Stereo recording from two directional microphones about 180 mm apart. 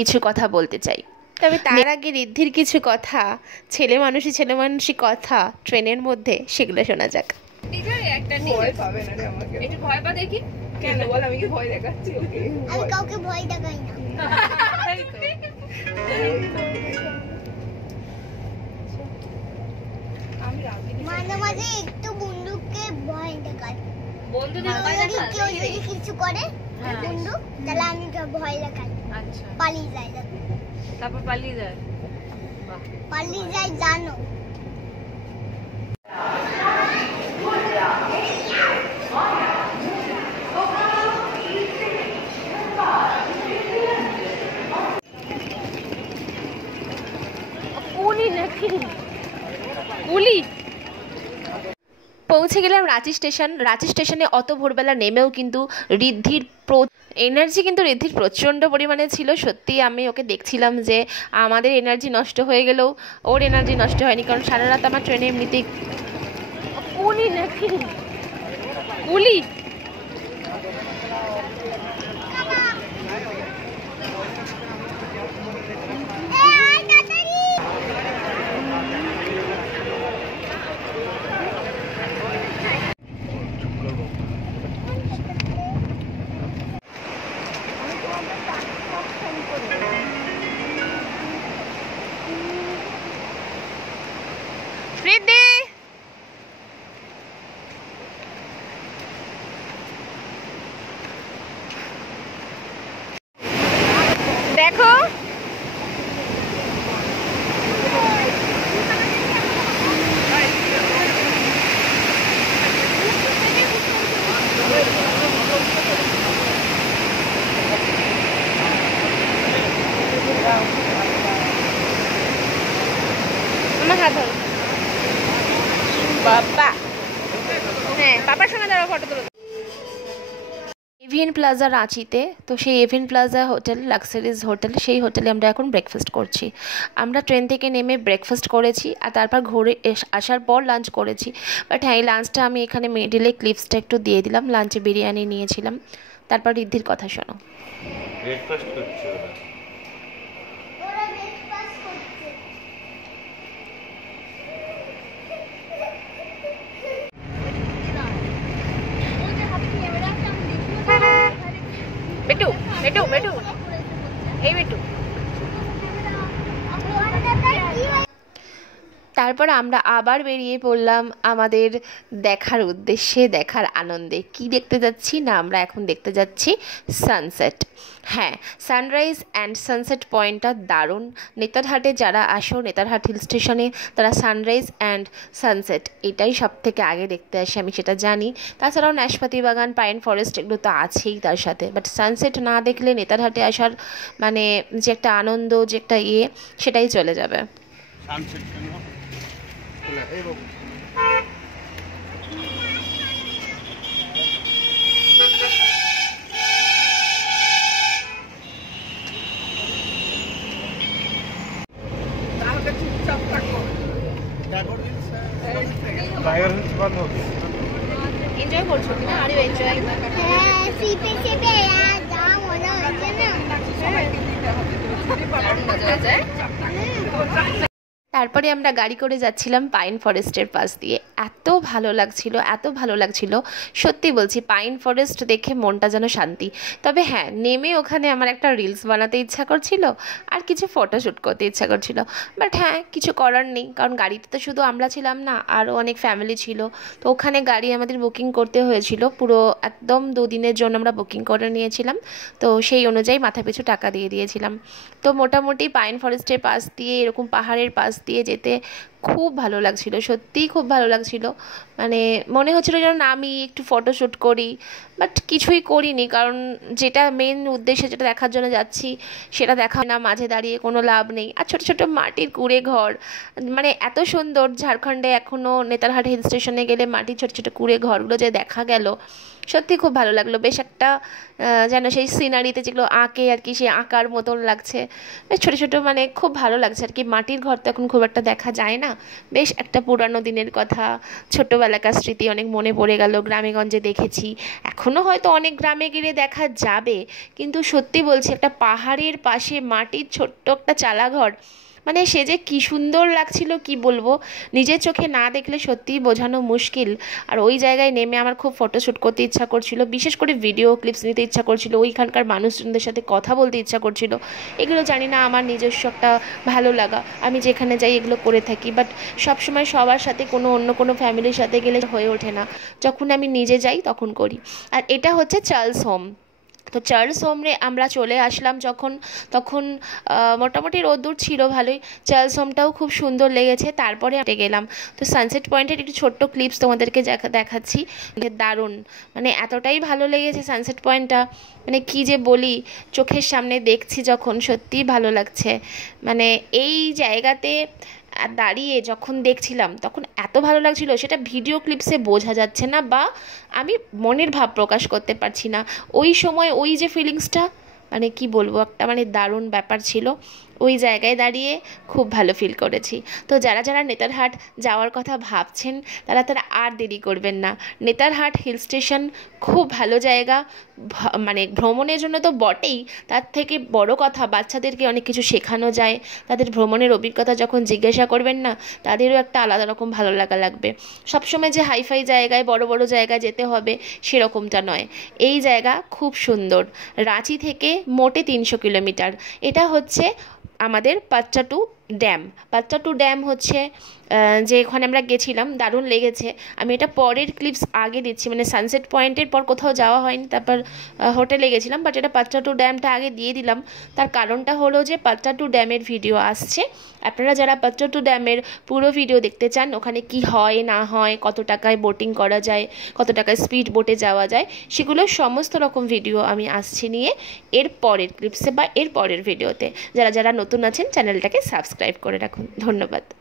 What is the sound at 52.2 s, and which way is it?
A woman's voice, 55° right (ahead or behind).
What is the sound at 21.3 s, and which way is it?
Child singing, centre (ahead or behind).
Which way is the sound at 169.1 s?
45° right (ahead or behind).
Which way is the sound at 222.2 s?
35° left (ahead or behind).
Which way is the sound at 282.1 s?
45° right (ahead or behind).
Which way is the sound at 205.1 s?
25° left (ahead or behind).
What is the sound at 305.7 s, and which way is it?
A woman's voice, 45° right (ahead or behind).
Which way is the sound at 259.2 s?
45° right (ahead or behind).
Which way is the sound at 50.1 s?
5° left (ahead or behind).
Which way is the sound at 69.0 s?
5° left (ahead or behind).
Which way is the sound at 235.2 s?
50° right (ahead or behind).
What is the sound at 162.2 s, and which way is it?
Vehicle, 5° left (ahead or behind).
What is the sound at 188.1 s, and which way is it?
Speech, 40° right (ahead or behind).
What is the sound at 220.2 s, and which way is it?
A child's voice, 25° left (ahead or behind).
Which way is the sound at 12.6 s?
Centre (ahead or behind).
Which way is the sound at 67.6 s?
Centre (ahead or behind).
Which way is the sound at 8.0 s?
60° left (ahead or behind).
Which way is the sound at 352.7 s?
40° right (ahead or behind).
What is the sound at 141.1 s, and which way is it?
A woman's voice, 50° right (ahead or behind).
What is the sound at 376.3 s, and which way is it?
A woman's voice, 35° right (ahead or behind).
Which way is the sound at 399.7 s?
45° right (ahead or behind).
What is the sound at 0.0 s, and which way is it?
A woman's voice, 45° right (ahead or behind).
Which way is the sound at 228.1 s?
55° right (ahead or behind).